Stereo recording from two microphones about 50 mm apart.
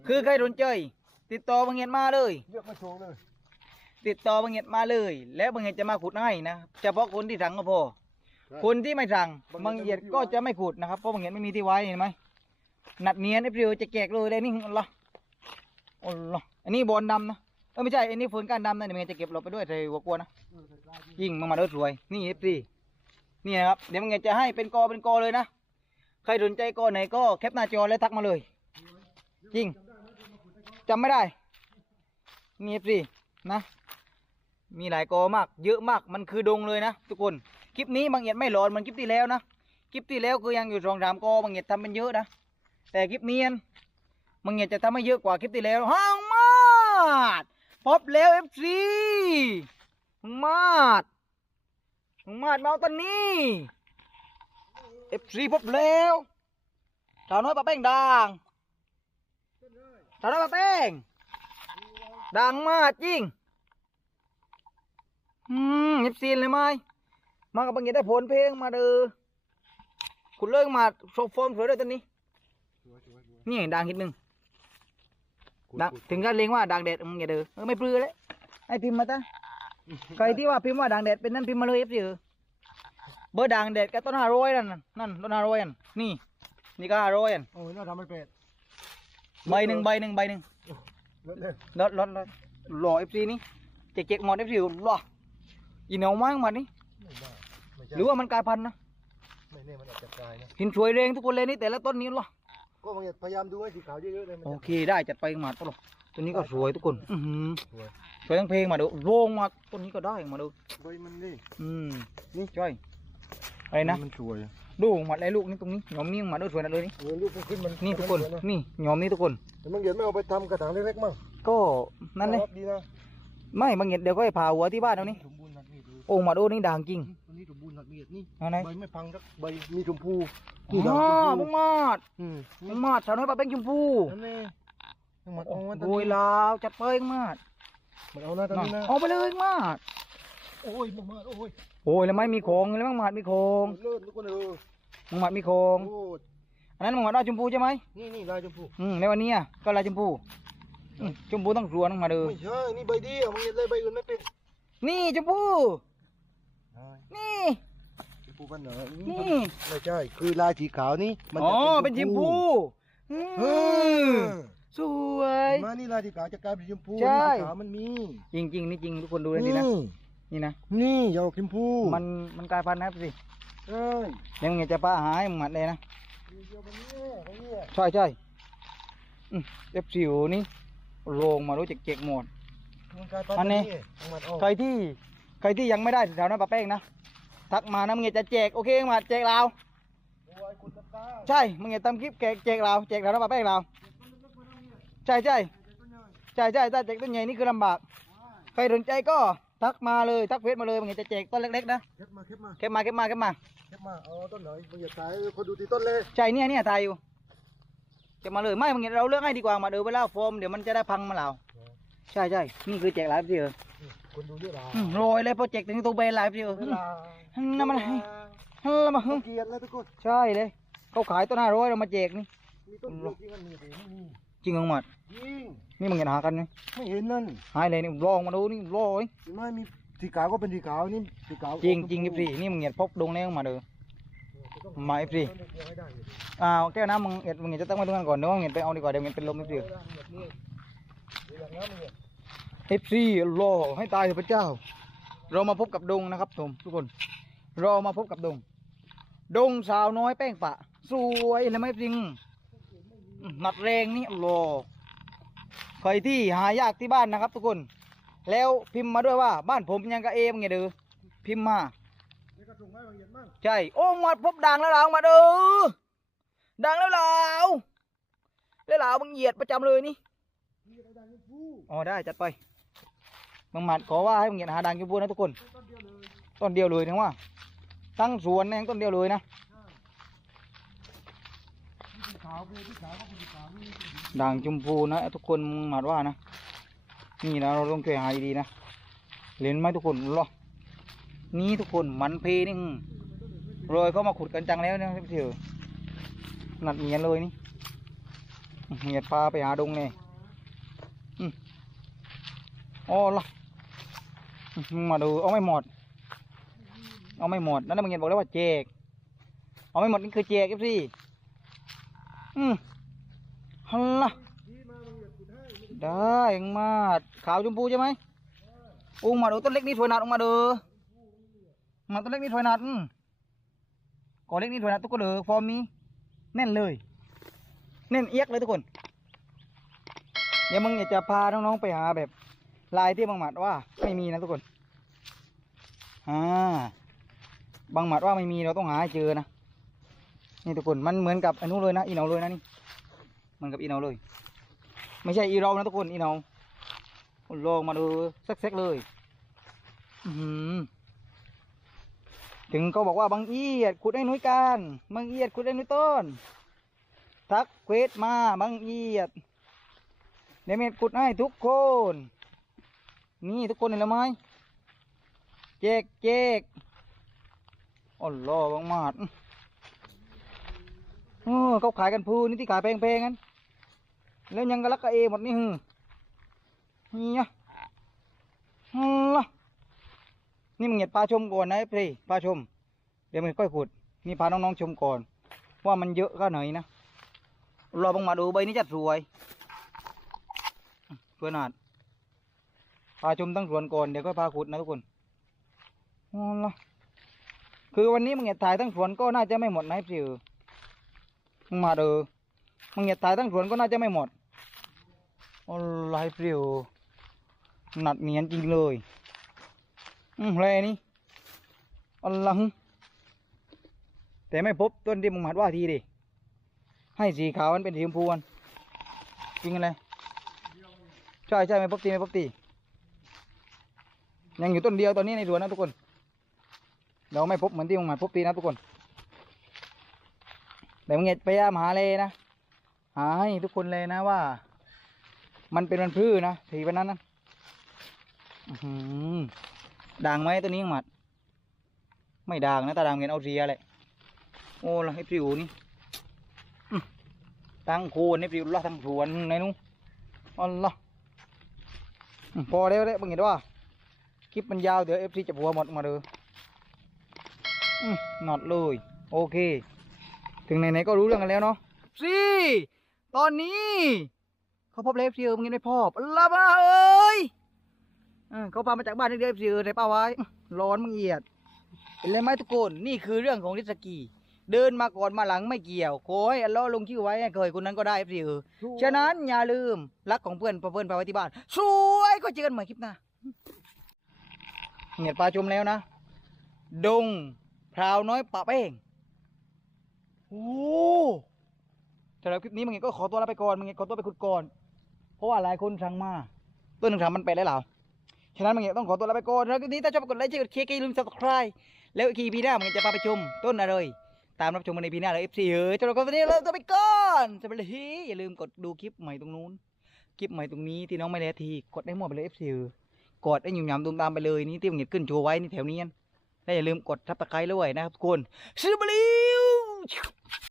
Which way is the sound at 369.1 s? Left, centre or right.
Left.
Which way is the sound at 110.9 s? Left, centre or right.
Left.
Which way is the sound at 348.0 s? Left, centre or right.
Centre.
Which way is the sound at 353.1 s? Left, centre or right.
Centre.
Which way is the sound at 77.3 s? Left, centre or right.
Centre.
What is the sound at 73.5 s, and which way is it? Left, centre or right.
Speech, centre.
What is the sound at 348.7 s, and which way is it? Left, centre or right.
Speech, left.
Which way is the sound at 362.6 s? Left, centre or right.
Centre.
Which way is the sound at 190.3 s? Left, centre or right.
Left.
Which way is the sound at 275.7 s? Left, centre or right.
Centre.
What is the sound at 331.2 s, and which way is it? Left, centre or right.
Speech, centre.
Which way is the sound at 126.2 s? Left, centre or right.
Left.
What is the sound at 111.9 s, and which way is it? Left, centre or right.
Speech, left.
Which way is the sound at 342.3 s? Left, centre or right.
Left.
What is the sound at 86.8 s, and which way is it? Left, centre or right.
Speech, centre.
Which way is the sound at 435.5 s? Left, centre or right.
Centre.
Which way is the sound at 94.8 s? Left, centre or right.
Centre.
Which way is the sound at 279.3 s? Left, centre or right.
Centre.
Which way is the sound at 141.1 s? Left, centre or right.
Centre.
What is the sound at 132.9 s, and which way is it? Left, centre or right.
Speech, left.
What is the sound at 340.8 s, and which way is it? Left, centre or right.
Speech, centre.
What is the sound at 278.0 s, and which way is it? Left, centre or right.
Speech, centre.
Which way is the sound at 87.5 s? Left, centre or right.
Left.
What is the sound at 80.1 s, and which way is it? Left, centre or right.
Speech, left.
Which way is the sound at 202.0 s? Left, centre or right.
Right.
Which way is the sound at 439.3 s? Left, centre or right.
Centre.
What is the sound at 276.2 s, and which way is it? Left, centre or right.
Speech, centre.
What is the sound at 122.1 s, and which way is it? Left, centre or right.
Speech, left.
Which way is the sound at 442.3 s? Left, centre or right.
Centre.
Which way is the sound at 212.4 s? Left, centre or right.
Left.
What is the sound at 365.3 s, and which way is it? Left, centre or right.
Speech, centre.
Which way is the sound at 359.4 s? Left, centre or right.
Left.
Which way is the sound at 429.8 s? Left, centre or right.
Centre.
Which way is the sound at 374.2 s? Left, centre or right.
Left.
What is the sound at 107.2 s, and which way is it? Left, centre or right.
Speech, centre.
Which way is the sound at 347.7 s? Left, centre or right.
Left.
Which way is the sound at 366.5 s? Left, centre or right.
Left.